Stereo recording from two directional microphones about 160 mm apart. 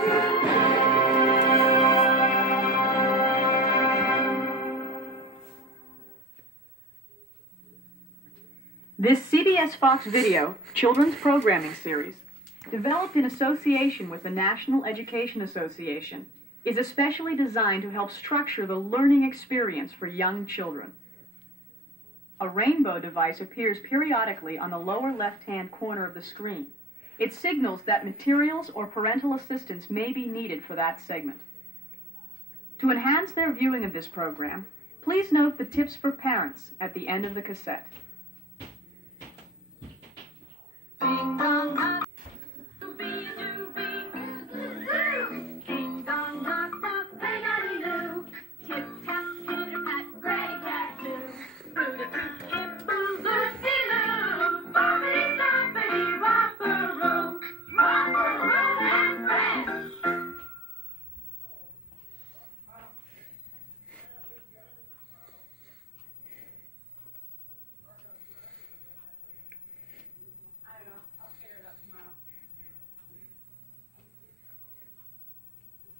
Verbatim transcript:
This C B S Fox Video children's programming series, developed in association with the National Education Association, is especially designed to help structure the learning experience for young children. A rainbow device appears periodically on the lower left-hand corner of the screen. It signals that materials or parental assistance may be needed for that segment. To enhance their viewing of this program, please note the tips for parents at the end of the cassette. Ding dong knock, doobie doobie, ding dong knock knock, ring-a-dee-doo, tip tap pitter pat, gray cat do, boo-da toot tip boo, loosey-loo, bobbity stoppity romperoo, romperoo and friends.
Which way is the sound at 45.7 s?
20° left (ahead or behind).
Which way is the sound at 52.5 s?
20° left (ahead or behind).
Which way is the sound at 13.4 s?
20° left (ahead or behind).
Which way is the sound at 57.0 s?
5° left (ahead or behind).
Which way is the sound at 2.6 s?
20° left (ahead or behind).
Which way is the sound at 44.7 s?
Centre (ahead or behind).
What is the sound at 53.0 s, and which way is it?
Music, centre (ahead or behind).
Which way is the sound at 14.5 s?
20° left (ahead or behind).